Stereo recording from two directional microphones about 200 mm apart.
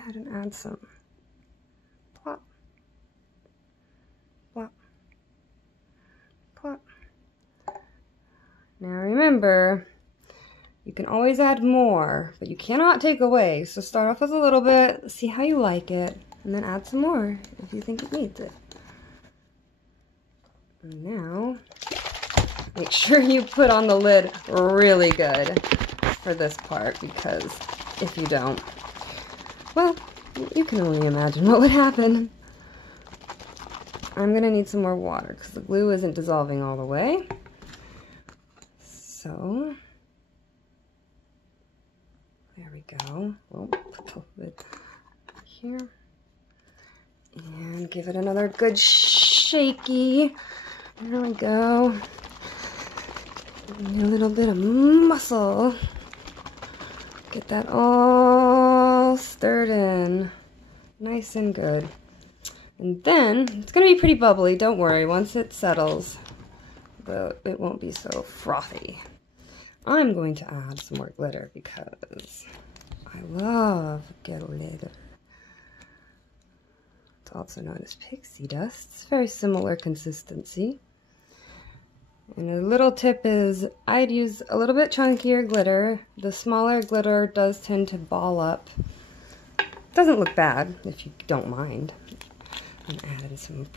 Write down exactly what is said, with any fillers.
go ahead and add some plop, plop, plop. Now remember, you can always add more, but you cannot take away. So start off with a little bit, see how you like it, and then add some more if you think it needs it. And now, make sure you put on the lid really good for this part, because if you don't, well, you can only imagine what would happen. I'm gonna need some more water because the glue isn't dissolving all the way. So, there we go. We'll put the lid here and give it another good shaky. There we go. A little bit of muscle. Get that all stirred in. Nice and good. And then, it's going to be pretty bubbly, don't worry. Once it settles, the, it won't be so frothy. I'm going to add some more glitter because I love glitter. It's also known as pixie dust. It's very similar consistency. And a little tip is I'd use a little bit chunkier glitter. The smaller glitter does tend to ball up. It doesn't look bad if you don't mind. I'm adding some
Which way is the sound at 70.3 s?
25° left (ahead or behind).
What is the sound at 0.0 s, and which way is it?
Speech, 20° left (ahead or behind).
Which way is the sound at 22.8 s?
20° left (ahead or behind).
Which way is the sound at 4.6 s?
10° left (ahead or behind).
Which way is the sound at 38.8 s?
30° left (ahead or behind).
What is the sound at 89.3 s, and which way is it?
Speech, 15° left (ahead or behind).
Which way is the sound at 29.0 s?
15° left (ahead or behind).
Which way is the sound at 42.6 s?
25° left (ahead or behind).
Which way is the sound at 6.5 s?
5° left (ahead or behind).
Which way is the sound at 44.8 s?
25° left (ahead or behind).